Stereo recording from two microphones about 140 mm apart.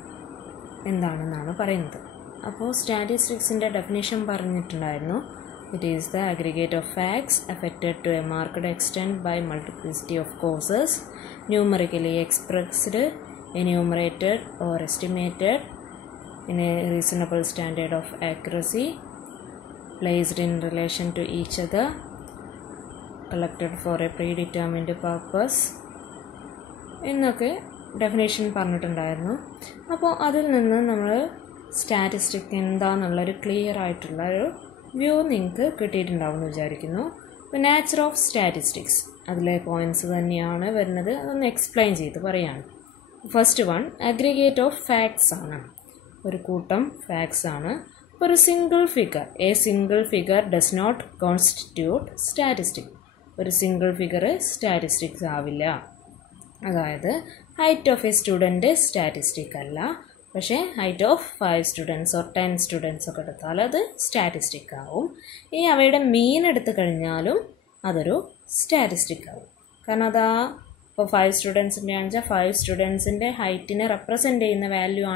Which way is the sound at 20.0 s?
35° left (ahead or behind).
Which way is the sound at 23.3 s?
35° left (ahead or behind).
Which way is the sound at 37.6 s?
40° left (ahead or behind).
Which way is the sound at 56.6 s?
40° left (ahead or behind).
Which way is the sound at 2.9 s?
40° left (ahead or behind).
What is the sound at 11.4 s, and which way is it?
Speech, 40° left (ahead or behind).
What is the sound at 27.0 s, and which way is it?
A woman's voice, 35° left (ahead or behind).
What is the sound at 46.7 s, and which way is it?
Speech, 40° left (ahead or behind).